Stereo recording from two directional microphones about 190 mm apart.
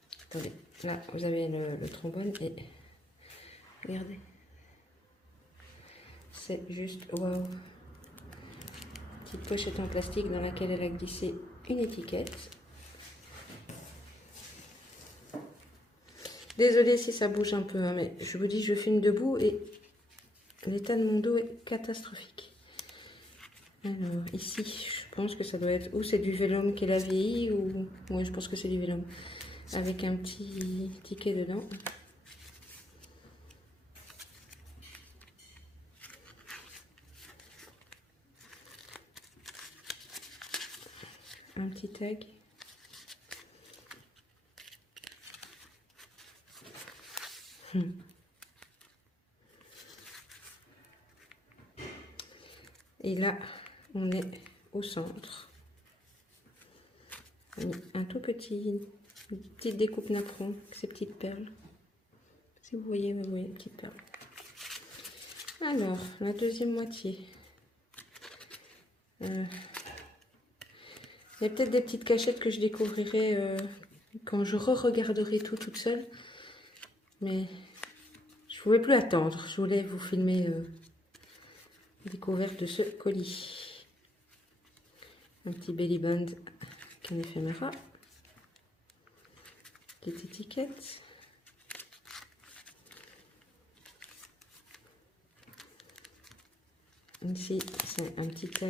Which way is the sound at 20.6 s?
25° left (ahead or behind).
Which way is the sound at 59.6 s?
30° left (ahead or behind).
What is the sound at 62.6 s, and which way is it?
Speech, 35° left (ahead or behind).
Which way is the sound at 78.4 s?
25° left (ahead or behind).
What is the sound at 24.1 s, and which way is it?
Speech, 30° left (ahead or behind).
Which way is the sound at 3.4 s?
35° left (ahead or behind).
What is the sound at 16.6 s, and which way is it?
Speech, 20° left (ahead or behind).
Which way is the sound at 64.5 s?
Centre (ahead or behind).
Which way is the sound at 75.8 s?
25° left (ahead or behind).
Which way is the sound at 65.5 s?
25° left (ahead or behind).